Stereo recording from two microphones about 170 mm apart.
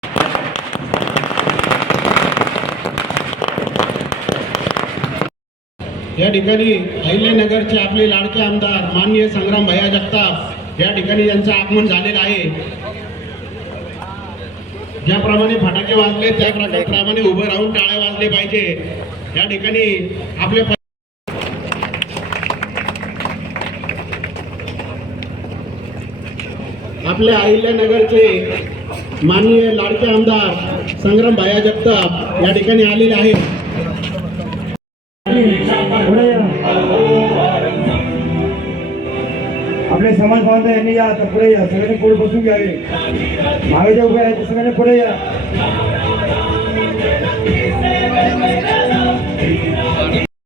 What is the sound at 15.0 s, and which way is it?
A man's voice, 70° left (ahead or behind).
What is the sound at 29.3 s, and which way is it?
A man's voice, 35° right (ahead or behind).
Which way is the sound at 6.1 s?
85° left.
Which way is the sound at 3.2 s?
35° left (ahead or behind).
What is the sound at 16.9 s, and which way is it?
A man's voice, 70° left (ahead or behind).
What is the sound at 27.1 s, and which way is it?
A man's voice, 30° right (ahead or behind).